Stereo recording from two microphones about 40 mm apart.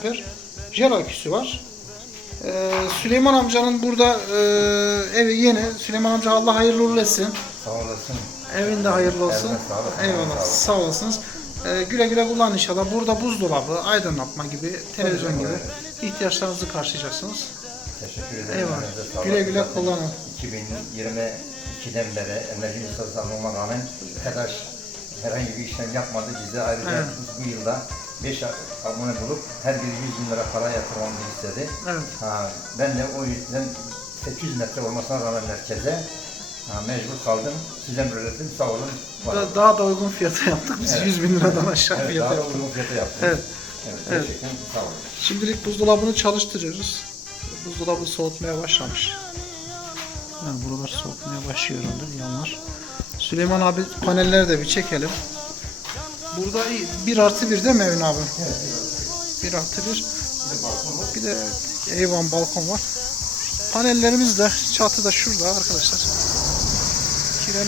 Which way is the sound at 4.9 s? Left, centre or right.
Right.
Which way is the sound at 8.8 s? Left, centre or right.
Right.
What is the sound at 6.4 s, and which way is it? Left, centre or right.
A man's voice, right.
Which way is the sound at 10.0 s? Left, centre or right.
Right.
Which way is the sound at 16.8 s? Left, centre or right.
Right.